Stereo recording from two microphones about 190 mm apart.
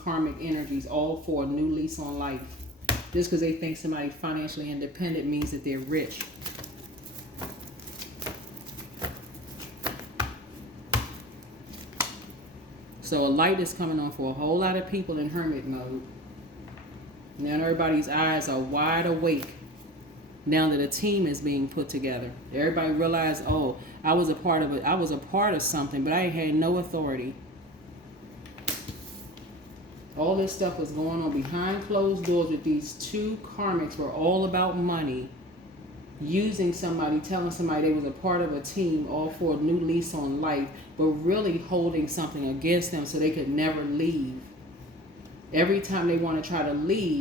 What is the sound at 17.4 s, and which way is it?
Speech, 50° right (ahead or behind).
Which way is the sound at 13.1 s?
50° right (ahead or behind).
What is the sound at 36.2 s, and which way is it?
Speech, 50° right (ahead or behind).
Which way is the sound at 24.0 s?
50° right (ahead or behind).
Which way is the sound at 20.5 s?
50° right (ahead or behind).